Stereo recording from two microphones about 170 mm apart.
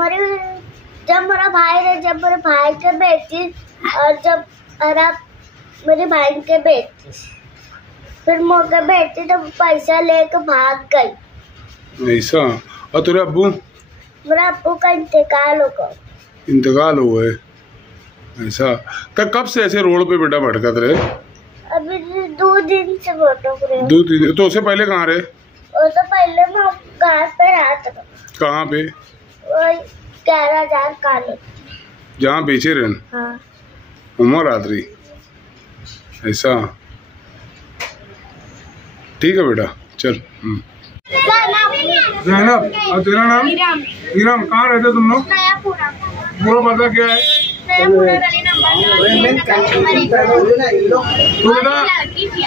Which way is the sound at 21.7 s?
30° right (ahead or behind).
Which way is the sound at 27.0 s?
30° right (ahead or behind).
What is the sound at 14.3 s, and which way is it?
A child's voice, 35° right (ahead or behind).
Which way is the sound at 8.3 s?
35° right (ahead or behind).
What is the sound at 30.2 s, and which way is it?
Child singing, 30° right (ahead or behind).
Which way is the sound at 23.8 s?
5° right (ahead or behind).